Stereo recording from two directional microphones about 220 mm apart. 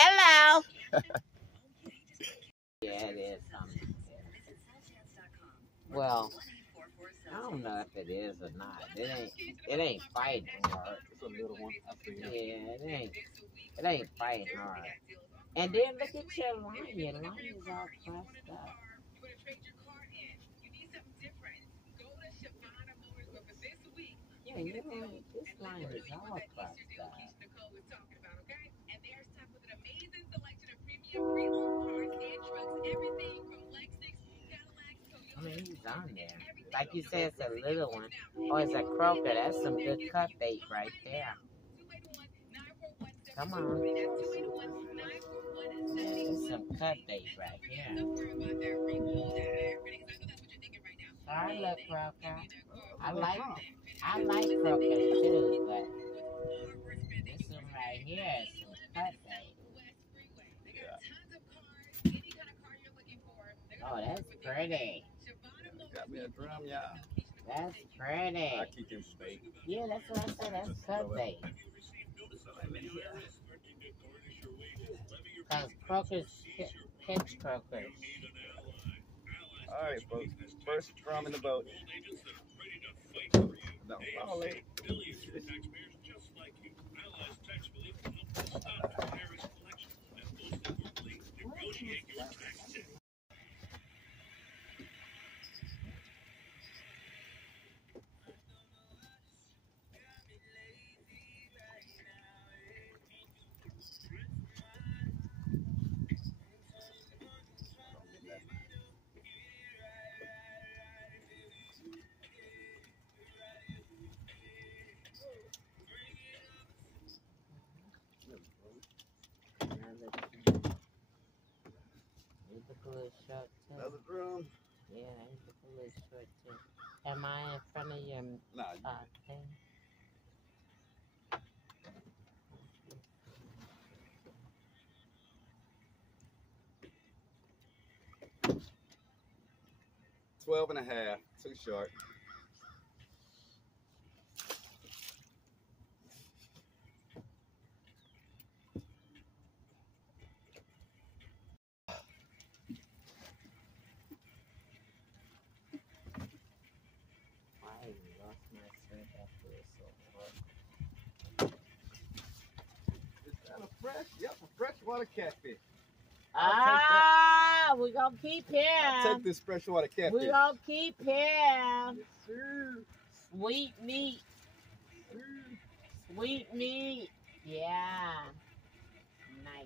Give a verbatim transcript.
Hello. Yeah, it is something. Well, I don't know if it is or not. It ain't. It ain't fighting hard. It's a little one. Yeah, it ain't. It ain't fighting hard. And then look at your line. Your line is all pressed up. Yeah, you know, this line is all pressed up. I mean, he's on there. Like you said, it's a little one. Oh, it's a croaker. That's some good cut bait right there. Come on. Yeah, there's some cut bait right here. Sorry, little croaker. I like I like croakers too, but this one right here is some cut bait. Oh, that's pretty. Got me a drum, y'all. That's pretty. I keep them bait. Yeah, that's what I said. That's cut bait. Because croakers pitch croakers. Alright, folks. First drum in the boat. No, follow it. Short too. Another drum? Yeah, it's a little short too. Am I in front of your nah, uh, thing? Twelve and a half, too short. Fresh, yep, a freshwater catfish. Ah, we're gonna keep him. I'll take this freshwater catfish. We're gonna keep him. Yes, sir. Sweet meat. Yes, sir. Sweet meat. Yeah. Nice.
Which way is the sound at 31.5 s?
20° right (ahead or behind).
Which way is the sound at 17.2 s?
Centre (ahead or behind).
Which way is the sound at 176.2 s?
Centre (ahead or behind).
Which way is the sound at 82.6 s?
Centre (ahead or behind).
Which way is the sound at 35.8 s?
20° left (ahead or behind).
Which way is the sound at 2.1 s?
35° left (ahead or behind).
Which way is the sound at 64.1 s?
Centre (ahead or behind).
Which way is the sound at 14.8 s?
Centre (ahead or behind).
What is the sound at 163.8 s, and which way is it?
Speech, 10° left (ahead or behind).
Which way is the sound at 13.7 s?
15° left (ahead or behind).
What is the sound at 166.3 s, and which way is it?
Speech, 5° right (ahead or behind).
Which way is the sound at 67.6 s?
Centre (ahead or behind).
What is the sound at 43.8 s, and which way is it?
Speech, 30° right (ahead or behind).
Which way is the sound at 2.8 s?
15° left (ahead or behind).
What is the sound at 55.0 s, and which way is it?
Speech, 35° right (ahead or behind).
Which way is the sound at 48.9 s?
30° right (ahead or behind).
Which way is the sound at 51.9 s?
25° left (ahead or behind).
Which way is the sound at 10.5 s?
Centre (ahead or behind).